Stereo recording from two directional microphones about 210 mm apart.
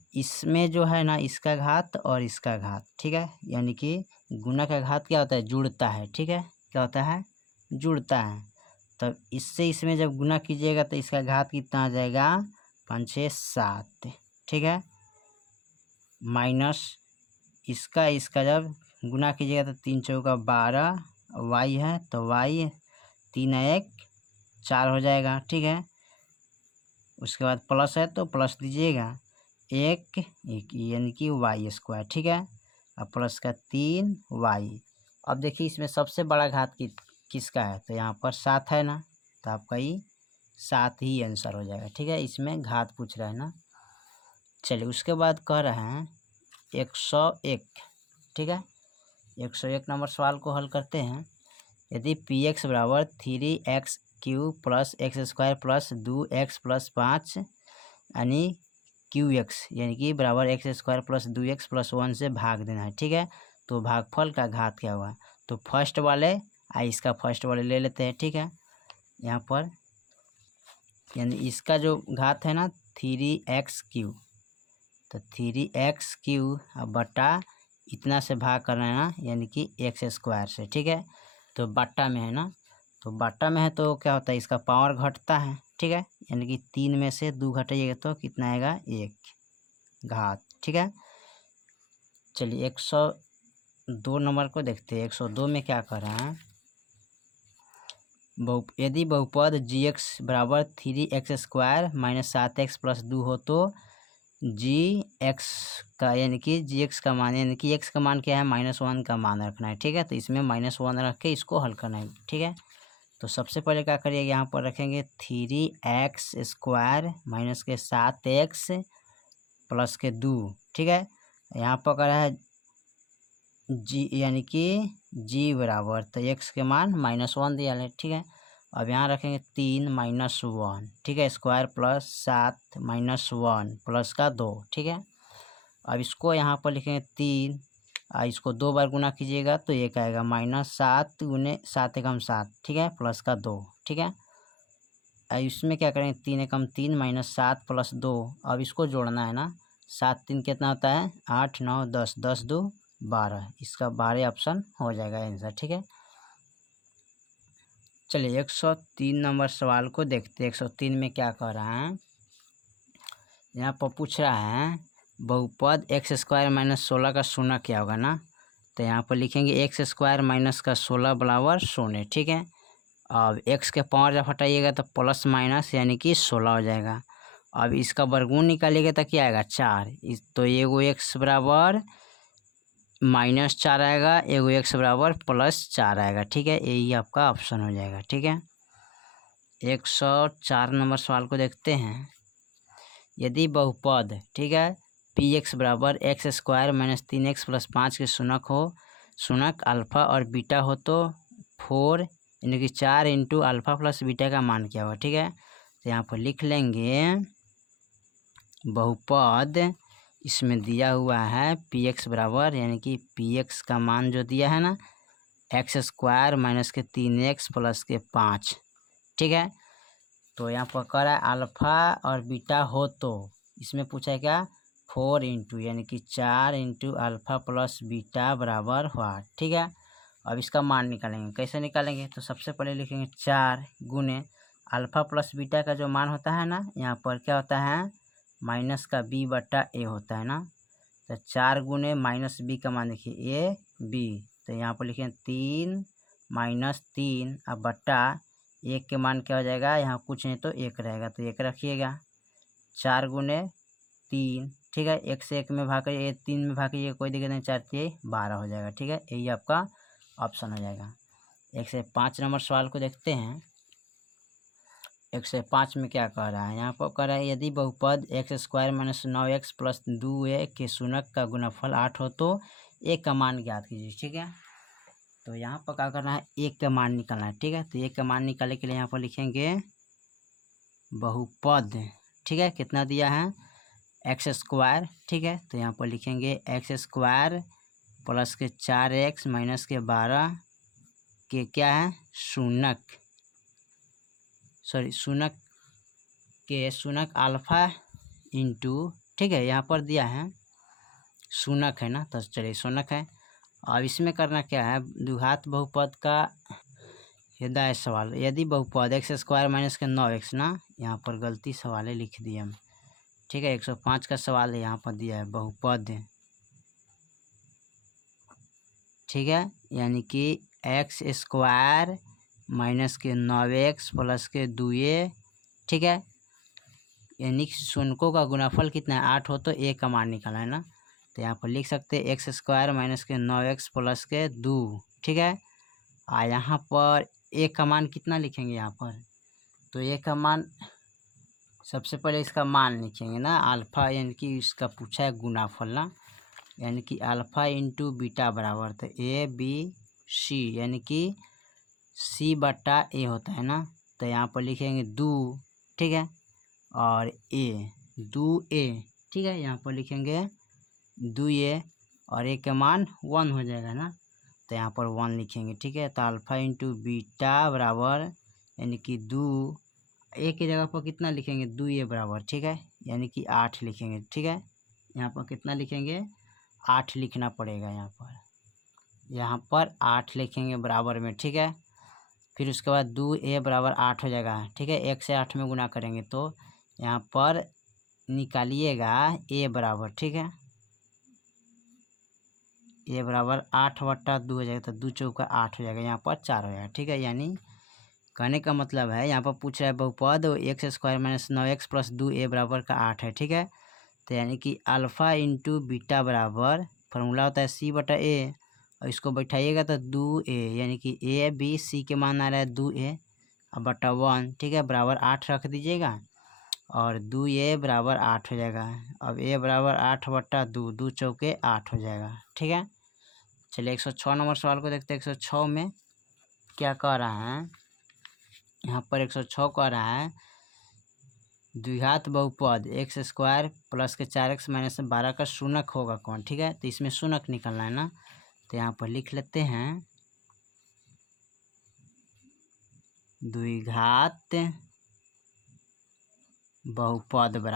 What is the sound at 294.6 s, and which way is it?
Speech, 40° left (ahead or behind).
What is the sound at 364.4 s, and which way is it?
Speech, 30° left (ahead or behind).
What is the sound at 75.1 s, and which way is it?
Speech, 35° left (ahead or behind).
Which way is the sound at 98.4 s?
35° left (ahead or behind).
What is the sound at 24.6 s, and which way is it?
Speech, 25° left (ahead or behind).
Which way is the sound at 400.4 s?
35° left (ahead or behind).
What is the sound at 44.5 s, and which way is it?
Speech, 30° left (ahead or behind).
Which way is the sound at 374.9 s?
40° left (ahead or behind).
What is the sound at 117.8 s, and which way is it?
Speech, 30° left (ahead or behind).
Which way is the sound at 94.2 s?
40° left (ahead or behind).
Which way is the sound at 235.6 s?
10° left (ahead or behind).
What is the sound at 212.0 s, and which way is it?
Speech, 40° left (ahead or behind).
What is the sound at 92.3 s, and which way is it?
Speech, 20° left (ahead or behind).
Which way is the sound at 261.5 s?
30° left (ahead or behind).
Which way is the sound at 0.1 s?
35° left (ahead or behind).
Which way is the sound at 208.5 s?
45° left (ahead or behind).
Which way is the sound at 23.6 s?
25° left (ahead or behind).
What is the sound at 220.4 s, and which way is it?
Speech, 15° left (ahead or behind).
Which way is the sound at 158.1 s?
30° left (ahead or behind).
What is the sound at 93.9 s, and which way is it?
Speech, 35° left (ahead or behind).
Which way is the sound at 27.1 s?
25° left (ahead or behind).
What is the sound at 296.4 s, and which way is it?
Speech, 35° left (ahead or behind).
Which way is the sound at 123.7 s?
25° left (ahead or behind).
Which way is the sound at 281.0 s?
40° left (ahead or behind).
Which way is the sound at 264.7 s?
15° left (ahead or behind).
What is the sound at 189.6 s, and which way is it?
Speech, 45° left (ahead or behind).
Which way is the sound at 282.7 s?
35° left (ahead or behind).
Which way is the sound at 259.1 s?
10° left (ahead or behind).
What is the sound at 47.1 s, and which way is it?
Speech, 30° left (ahead or behind).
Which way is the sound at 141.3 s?
25° left (ahead or behind).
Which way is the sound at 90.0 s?
35° left (ahead or behind).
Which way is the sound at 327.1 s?
40° left (ahead or behind).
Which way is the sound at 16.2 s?
30° left (ahead or behind).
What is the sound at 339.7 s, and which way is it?
Speech, 15° left (ahead or behind).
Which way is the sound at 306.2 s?
30° left (ahead or behind).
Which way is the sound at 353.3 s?
30° left (ahead or behind).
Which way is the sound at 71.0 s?
35° left (ahead or behind).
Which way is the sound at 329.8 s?
40° left (ahead or behind).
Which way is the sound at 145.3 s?
30° left (ahead or behind).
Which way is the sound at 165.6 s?
40° left (ahead or behind).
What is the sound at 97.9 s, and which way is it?
Tick, 30° left (ahead or behind).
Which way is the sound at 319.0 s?
40° left (ahead or behind).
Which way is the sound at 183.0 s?
45° left (ahead or behind).